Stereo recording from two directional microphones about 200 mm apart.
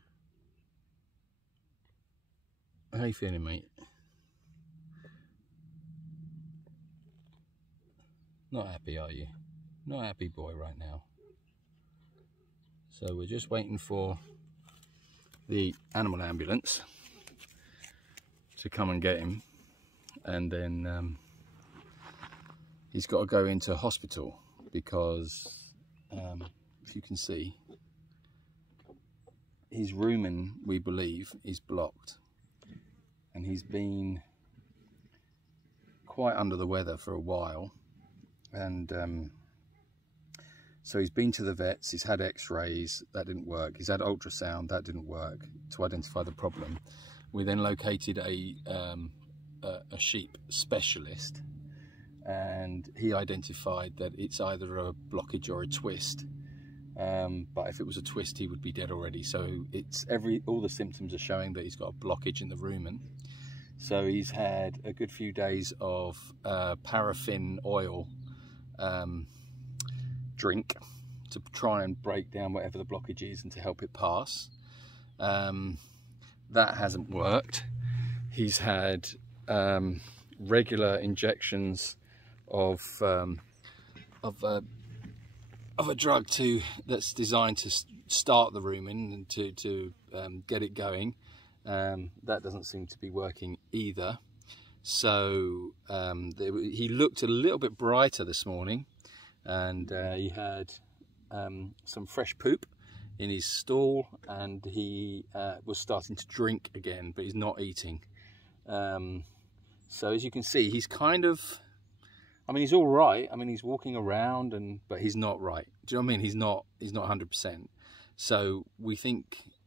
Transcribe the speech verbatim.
How you feeling, mate? Not happy, are you? Not happy boy right now. So we're just waiting for the animal ambulance to come and get him, and then um, he's got to go into hospital because um, if you can see, his rumen, we believe, is blocked, and he's been quite under the weather for a while, and um, so he's been to the vets, he's had x-rays, that didn't work, he's had ultrasound, that didn't work to identify the problem. We then located a, um, a, a sheep specialist, and he identified that it's either a blockage or a twist, um, but if it was a twist he would be dead already. So it's every all the symptoms are showing that he's got a blockage in the rumen. So he's had a good few days of uh, paraffin oil um, drink to try and break down whatever the blockage is and to help it pass. Um, that hasn't worked. He's had um, regular injections of um, of, a, of a drug to that's designed to start the rumen and to, to um, get it going. Um, that doesn't seem to be working either. So um, there, he looked a little bit brighter this morning, and uh, he had um, some fresh poop in his stool, and he uh, was starting to drink again, but he's not eating. Um, so as you can see, he's kind of, I mean, he's all right. I mean, he's walking around, and but he's not right. Do you know what I mean? He's not, he's not one hundred percent. So we think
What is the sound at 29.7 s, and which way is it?
Speech, 10° right (ahead or behind).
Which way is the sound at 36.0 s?
10° right (ahead or behind).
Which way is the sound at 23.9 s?
20° right (ahead or behind).